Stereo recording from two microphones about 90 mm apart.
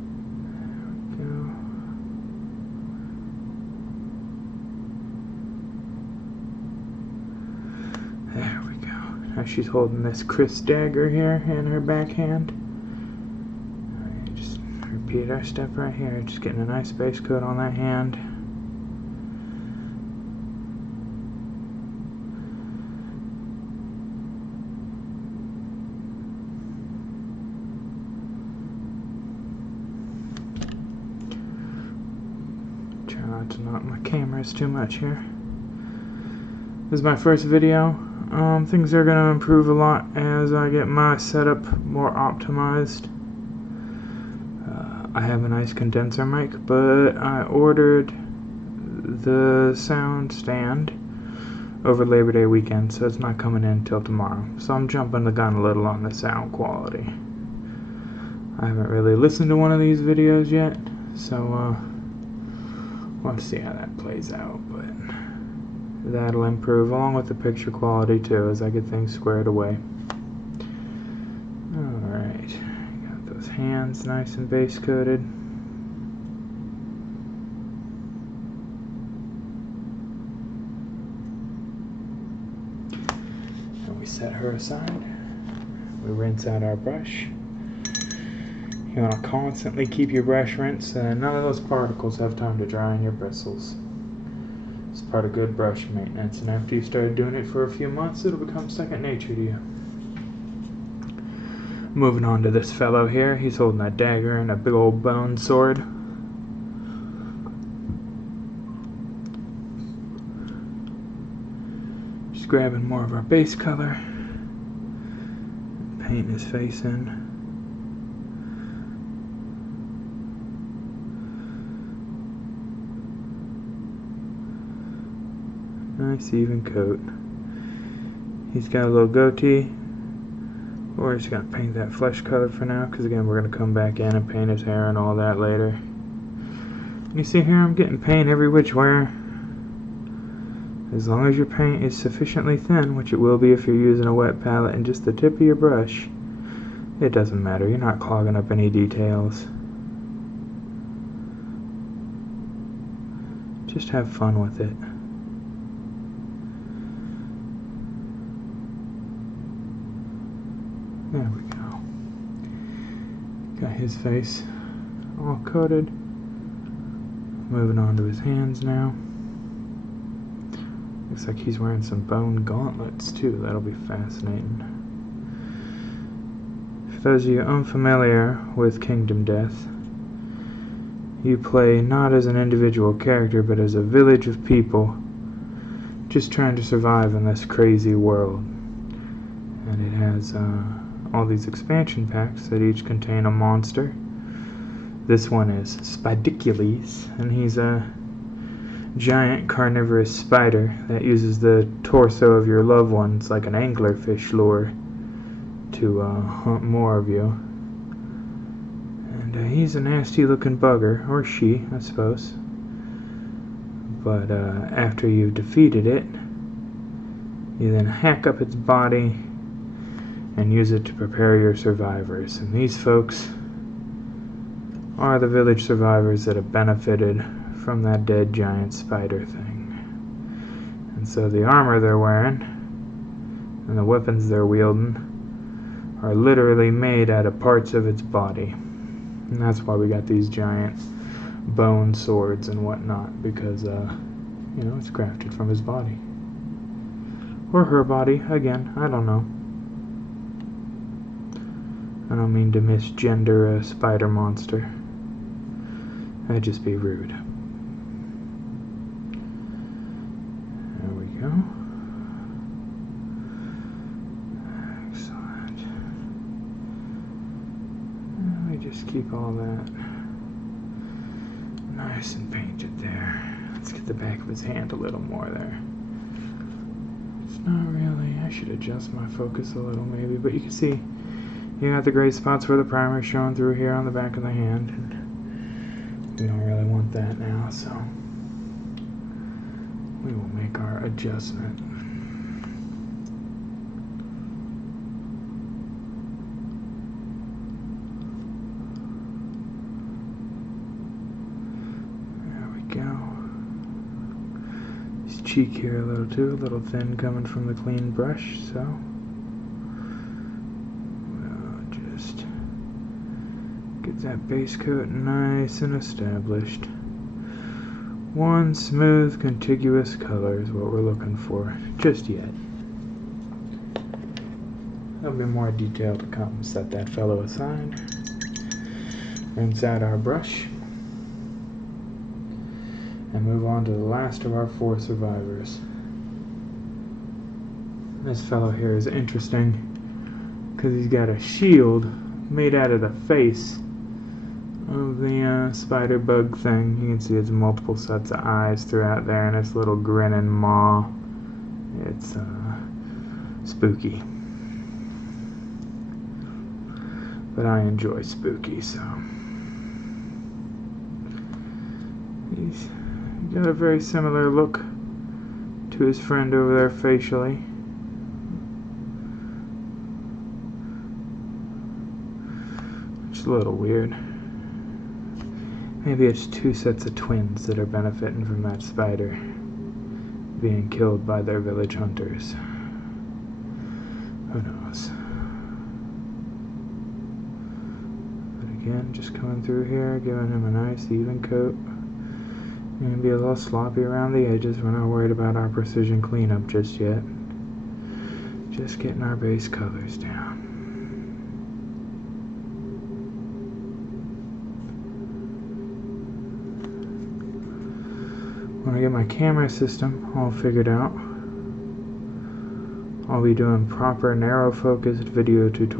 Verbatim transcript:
There we go. Now she's holding this Chris dagger here in her backhand. Just repeat our step right here. Just getting a nice base coat on that hand. Try not to knock my cameras too much here. This is my first video. Um, things are going to improve a lot as I get my setup more optimized. Uh, I have a nice condenser mic, but I ordered the sound stand over Labor Day weekend, so it's not coming in until tomorrow. So I'm jumping the gun a little on the sound quality. I haven't really listened to one of these videos yet, so uh, let's see how that plays out. But that'll improve along with the picture quality too as I get things squared away. Alright, got those hands nice and base coated. And we set her aside. We rinse out our brush. You want to constantly keep your brush rinsed so that none of those particles have time to dry on your bristles. It's part of good brush maintenance, and after you start doing it for a few months, it'll become second nature to you. Moving on to this fellow here, he's holding a dagger and a big old bone sword. Just grabbing more of our base color, painting his face in. Nice even coat. He's got a little goatee. We're just going to paint that flesh color for now, because again we're going to come back in and paint his hair and all that later. You see here I'm getting paint every which way. As long as your paint is sufficiently thin, which it will be if you're using a wet palette and just the tip of your brush, it doesn't matter. You're not clogging up any details. Just have fun with it. There we go. Got his face all coated. Moving on to his hands now. Looks like he's wearing some bone gauntlets too. That'll be fascinating. For those of you unfamiliar with Kingdom Death, you play not as an individual character, but as a village of people just trying to survive in this crazy world. And it has uh, all these expansion packs that each contain a monster. This one is Spidicules, and he's a giant carnivorous spider that uses the torso of your loved ones like an anglerfish lure to uh, hunt more of you. And uh, he's a nasty looking bugger, or she, I suppose. But uh, after you've defeated it, you then hack up its body and use it to prepare your survivors. And these folks are the village survivors that have benefited from that dead giant spider thing. And so the armor they're wearing and the weapons they're wielding are literally made out of parts of its body. And that's why we got these giant bone swords and whatnot, because uh, you know, it's crafted from his body. Or her body, again, I don't know. I don't mean to misgender a spider monster. That'd just be rude. There we go. Excellent. Let me just keep all that nice and painted there. Let's get the back of his hand a little more there. It's not really, I should adjust my focus a little maybe, but you can see you got the gray spots where the primer is showing through here on the back of the hand. And we don't really want that now, so we will make our adjustment. There we go. His cheek here a little too, a little thin coming from the clean brush, so that base coat nice and established. One smooth, contiguous color is what we're looking for just yet. There'll be more detail to come. Set that fellow aside. Rinse out our brush. And move on to the last of our four survivors. This fellow here is interesting because he's got a shield made out of the face of the uh, spider bug thing. You can see it's multiple sets of eyes throughout there and its little grinning maw. It's uh, spooky. But I enjoy spooky, so. He's got a very similar look to his friend over there facially. It's a little weird. Maybe it's two sets of twins that are benefiting from that spider being killed by their village hunters. Who knows? But again, just coming through here, giving him a nice even coat. Maybe be a little sloppy around the edges. We're not worried about our precision cleanup just yet. Just getting our base colors down. When I get my camera system all figured out, I'll be doing proper narrow focused video tutorials.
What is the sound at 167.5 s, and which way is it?
Speech, 30° left (ahead or behind).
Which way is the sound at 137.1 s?
35° left (ahead or behind).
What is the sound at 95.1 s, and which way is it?
Speech, 45° left (ahead or behind).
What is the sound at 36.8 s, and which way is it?
Speech, 45° left (ahead or behind).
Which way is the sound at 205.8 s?
30° left (ahead or behind).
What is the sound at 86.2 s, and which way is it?
Speech, 30° left (ahead or behind).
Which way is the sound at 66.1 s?
35° left (ahead or behind).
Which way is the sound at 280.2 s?
50° left (ahead or behind).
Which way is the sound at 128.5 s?
30° left (ahead or behind).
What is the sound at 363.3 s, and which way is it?
Speech, 40° left (ahead or behind).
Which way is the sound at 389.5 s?
35° left (ahead or behind).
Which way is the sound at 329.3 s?
30° left (ahead or behind).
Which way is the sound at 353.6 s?
45° left (ahead or behind).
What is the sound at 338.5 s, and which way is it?
Speech, 45° left (ahead or behind).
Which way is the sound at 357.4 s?
40° left (ahead or behind).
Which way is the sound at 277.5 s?
55° left (ahead or behind).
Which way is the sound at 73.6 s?
35° left (ahead or behind).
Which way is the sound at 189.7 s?
35° left (ahead or behind).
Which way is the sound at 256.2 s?
35° left (ahead or behind).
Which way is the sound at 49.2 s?
35° left (ahead or behind).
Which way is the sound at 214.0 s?
35° left (ahead or behind).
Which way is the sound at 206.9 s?
45° left (ahead or behind).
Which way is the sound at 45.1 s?
35° left (ahead or behind).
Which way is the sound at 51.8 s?
35° left (ahead or behind).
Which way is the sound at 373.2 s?
35° left (ahead or behind).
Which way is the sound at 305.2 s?
35° left (ahead or behind).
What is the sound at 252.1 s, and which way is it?
A man's voice, 35° left (ahead or behind).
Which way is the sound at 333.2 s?
45° left (ahead or behind).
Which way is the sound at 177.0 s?
40° left (ahead or behind).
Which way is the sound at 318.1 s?
30° left (ahead or behind).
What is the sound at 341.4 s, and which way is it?
Speech, 40° left (ahead or behind).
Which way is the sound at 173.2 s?
40° left (ahead or behind).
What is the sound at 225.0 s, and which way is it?
Speech, 35° left (ahead or behind).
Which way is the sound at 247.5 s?
40° left (ahead or behind).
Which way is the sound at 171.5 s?
40° left (ahead or behind).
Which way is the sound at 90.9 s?
25° left (ahead or behind).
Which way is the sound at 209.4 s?
30° left (ahead or behind).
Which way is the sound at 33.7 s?
35° left (ahead or behind).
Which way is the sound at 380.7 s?
30° left (ahead or behind).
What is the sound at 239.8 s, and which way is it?
A man's voice, 40° left (ahead or behind).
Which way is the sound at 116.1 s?
30° left (ahead or behind).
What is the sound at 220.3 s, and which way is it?
Speech, 40° left (ahead or behind).